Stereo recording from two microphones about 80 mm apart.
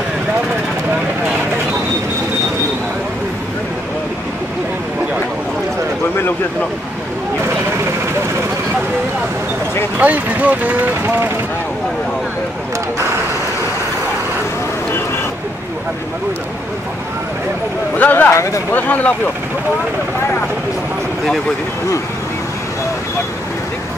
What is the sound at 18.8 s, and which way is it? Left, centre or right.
Speech, left.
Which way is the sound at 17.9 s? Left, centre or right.
Left.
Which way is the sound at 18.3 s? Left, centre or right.
Left.